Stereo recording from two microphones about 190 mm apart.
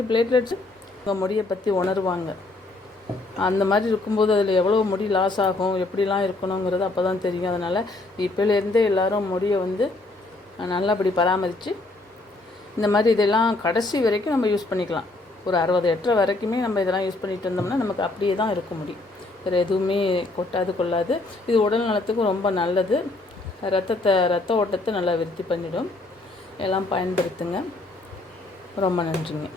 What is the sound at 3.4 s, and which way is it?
Speech, 25° left (ahead or behind).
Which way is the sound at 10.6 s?
25° left (ahead or behind).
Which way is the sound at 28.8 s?
25° left (ahead or behind).